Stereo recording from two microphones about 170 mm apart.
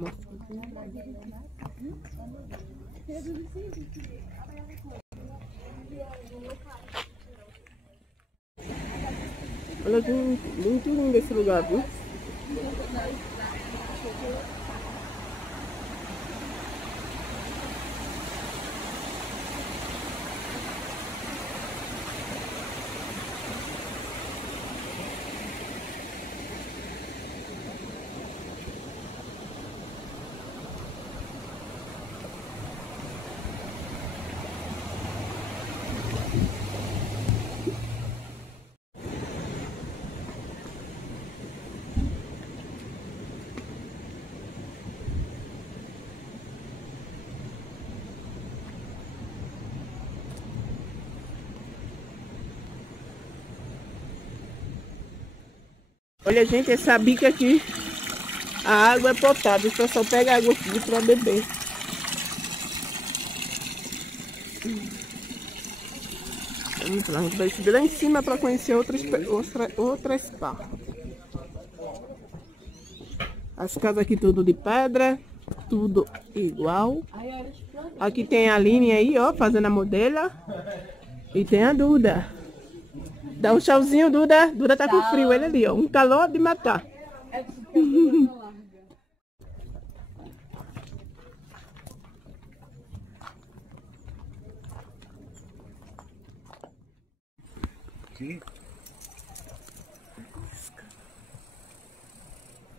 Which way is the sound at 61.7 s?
Centre (ahead or behind).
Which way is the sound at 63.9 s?
90° right.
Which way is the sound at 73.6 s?
15° right (ahead or behind).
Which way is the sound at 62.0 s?
15° right (ahead or behind).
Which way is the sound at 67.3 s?
10° right (ahead or behind).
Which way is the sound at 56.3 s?
10° right (ahead or behind).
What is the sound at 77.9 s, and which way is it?
A woman's voice, centre (ahead or behind).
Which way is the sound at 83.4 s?
Centre (ahead or behind).